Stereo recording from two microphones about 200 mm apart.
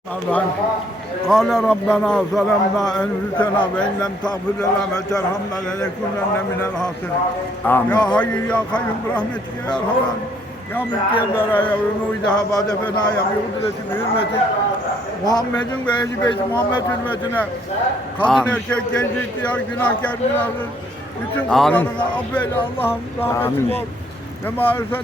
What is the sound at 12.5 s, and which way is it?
A man's voice, 20° left (ahead or behind).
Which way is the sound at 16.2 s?
20° left (ahead or behind).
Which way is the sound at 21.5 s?
5° left (ahead or behind).